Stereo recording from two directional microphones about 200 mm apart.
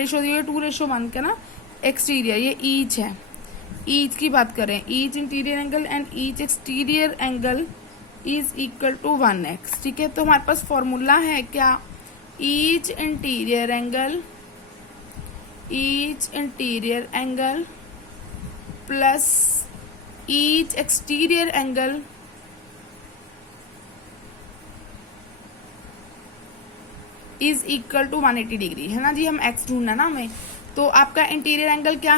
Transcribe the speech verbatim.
Ratio ये to ratio one का ना एक्सटीरियर, ये ईच है, ईच की बात करें, each interior angle and each exterior angle is equal to one x. ठीक है, तो हमारे पास फॉर्मूला है क्या, each interior angle, each interior angle plus each exterior angle is equal to one eighty degree, है ना जी। हम एक्स ढूंढना ना हमें, तो आपका इंटीरियर एंगल क्या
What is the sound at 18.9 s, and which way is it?
A woman's voice, 40° left (ahead or behind).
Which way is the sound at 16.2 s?
40° left (ahead or behind).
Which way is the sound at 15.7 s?
40° left (ahead or behind).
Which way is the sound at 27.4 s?
40° left (ahead or behind).